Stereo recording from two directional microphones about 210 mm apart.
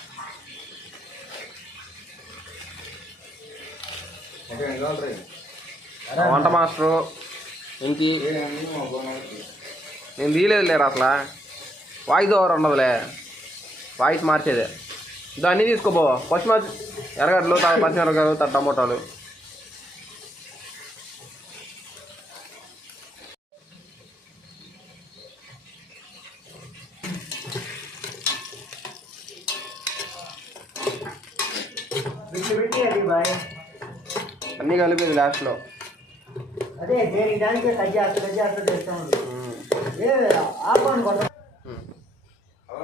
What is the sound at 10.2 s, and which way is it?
Speech, centre (ahead or behind).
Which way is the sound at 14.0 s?
5° left (ahead or behind).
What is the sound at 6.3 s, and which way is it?
Speech, 5° right (ahead or behind).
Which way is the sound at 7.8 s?
25° left (ahead or behind).